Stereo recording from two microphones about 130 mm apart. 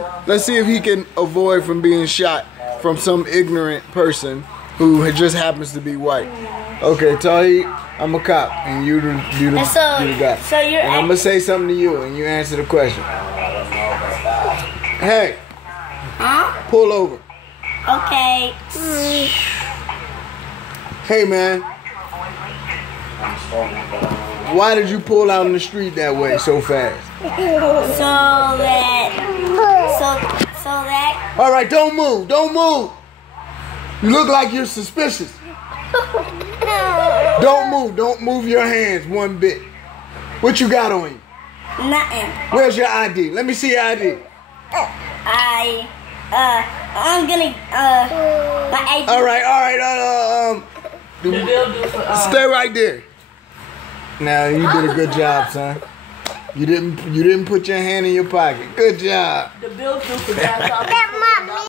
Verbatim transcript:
Let's see if he can avoid from being shot from some ignorant person who just happens to be white. Okay, Tawheed, I'm a cop, and you the, you the, so, you the guy. So you're and I'm gonna say something to you, and you answer the question. Hey, huh? Pull over. Okay. Hey, man. Why did you pull out in the street that way so fast? So that, so, so that. All right, don't move, don't move. You look like you're suspicious. Don't move, don't move your hands one bit. What you got on you? Nothing. Where's your I D? Let me see your I D. I, uh, I'm gonna, uh, my I D. All right, all right, uh, um, do, stay right there. Now you did a good job, son. You didn't, you didn't put your hand in your pocket. Good job. The bill due for that.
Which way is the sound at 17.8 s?
15° left (ahead or behind).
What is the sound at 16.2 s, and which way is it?
A woman's voice, 30° left (ahead or behind).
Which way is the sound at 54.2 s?
5° left (ahead or behind).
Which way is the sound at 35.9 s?
10° right (ahead or behind).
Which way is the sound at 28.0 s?
25° left (ahead or behind).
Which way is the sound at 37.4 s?
5° left (ahead or behind).